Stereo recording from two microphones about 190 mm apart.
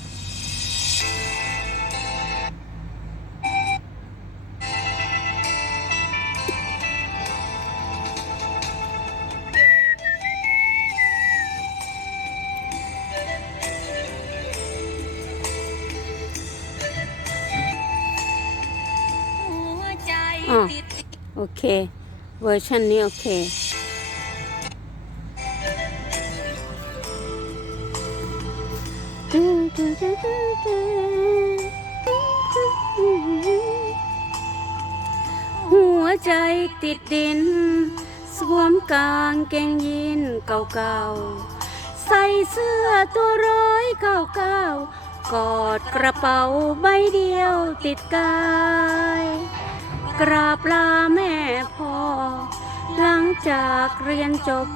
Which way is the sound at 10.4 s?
55° left (ahead or behind).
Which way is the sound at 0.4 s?
35° left (ahead or behind).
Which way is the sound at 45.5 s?
15° left (ahead or behind).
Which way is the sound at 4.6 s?
60° left (ahead or behind).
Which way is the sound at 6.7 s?
60° left (ahead or behind).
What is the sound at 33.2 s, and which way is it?
Music, 20° left (ahead or behind).